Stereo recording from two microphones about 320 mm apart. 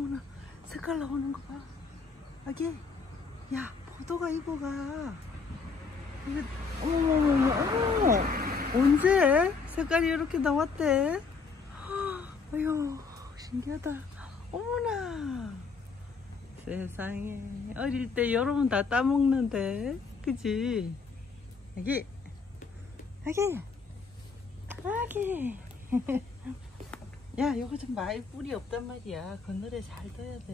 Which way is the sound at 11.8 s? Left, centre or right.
Centre.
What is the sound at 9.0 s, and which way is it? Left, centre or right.
Speech, centre.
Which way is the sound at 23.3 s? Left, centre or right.
Centre.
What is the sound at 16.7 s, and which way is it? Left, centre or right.
Speech, centre.